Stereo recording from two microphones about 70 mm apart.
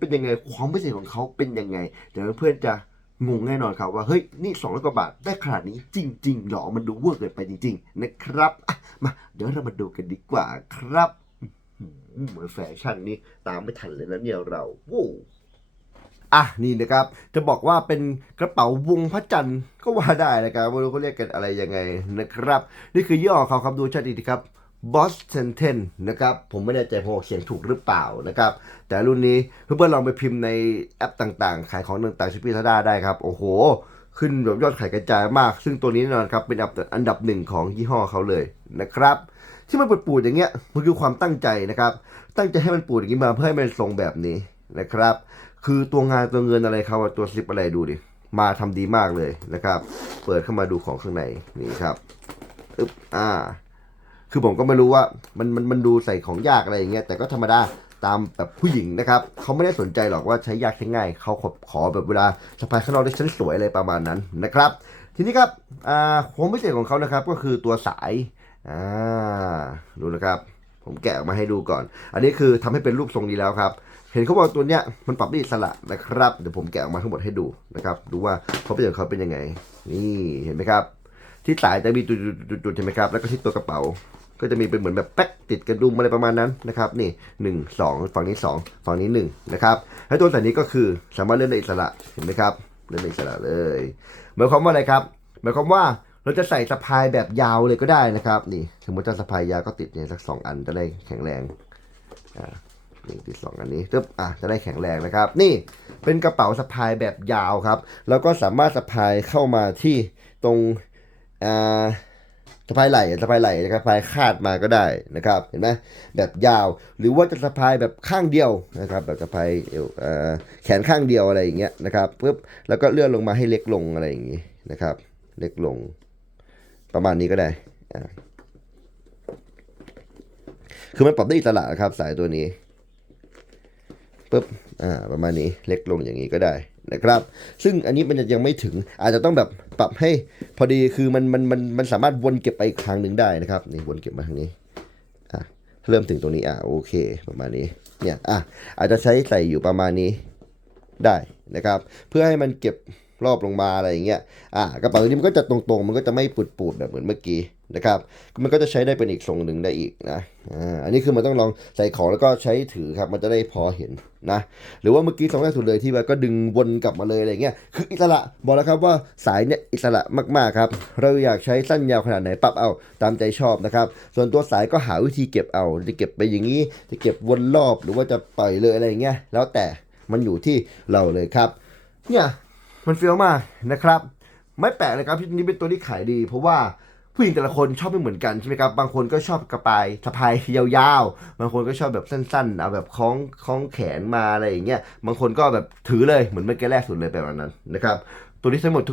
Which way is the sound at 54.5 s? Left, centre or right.
Left.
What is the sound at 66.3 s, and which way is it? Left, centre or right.
Speech, left.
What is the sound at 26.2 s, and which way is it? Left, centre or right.
Speech, left.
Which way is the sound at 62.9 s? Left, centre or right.
Left.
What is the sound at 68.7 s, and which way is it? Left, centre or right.
Speech, left.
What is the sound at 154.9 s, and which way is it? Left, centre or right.
Speech, left.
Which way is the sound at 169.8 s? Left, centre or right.
Centre.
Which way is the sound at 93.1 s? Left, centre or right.
Left.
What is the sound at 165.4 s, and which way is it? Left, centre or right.
Speech, left.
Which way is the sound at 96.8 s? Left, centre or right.
Left.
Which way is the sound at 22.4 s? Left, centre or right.
Centre.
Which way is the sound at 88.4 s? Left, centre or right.
Left.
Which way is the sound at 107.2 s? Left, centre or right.
Centre.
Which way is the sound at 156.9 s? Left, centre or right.
Centre.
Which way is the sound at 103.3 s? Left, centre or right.
Left.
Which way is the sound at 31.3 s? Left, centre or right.
Left.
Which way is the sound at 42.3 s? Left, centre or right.
Left.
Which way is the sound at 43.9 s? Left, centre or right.
Left.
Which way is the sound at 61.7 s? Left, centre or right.
Left.